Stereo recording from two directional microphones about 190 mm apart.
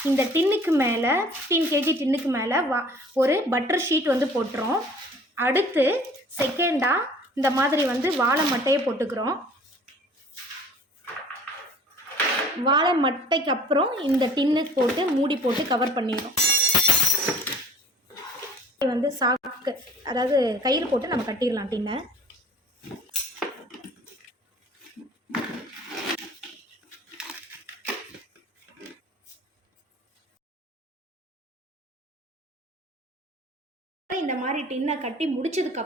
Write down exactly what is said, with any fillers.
இந்த டின்னுக்கு மேலே fifteen KG டின்னுக்கு மேலே வா ஒரு பட்டர் ஷீட் வந்து போட்டுரும். அடுத்து செகண்டாக இந்த மாதிரி வந்து வாழை மட்டையை போட்டுக்கிறோம். வாழை மட்டைக்கு அப்புறம் இந்த டின்னுக்கு போட்டு மூடி போட்டு கவர் பண்ணிடுறோம். வந்து சாக்கு அதாவது கயிறு போட்டு நம்ம கட்டிடலாம் டின்னை. இந்த மாதிரி டின்னை கட்டி முடிச்சதுக்கு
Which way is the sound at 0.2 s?
10° right (ahead or behind).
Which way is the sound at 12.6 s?
25° right (ahead or behind).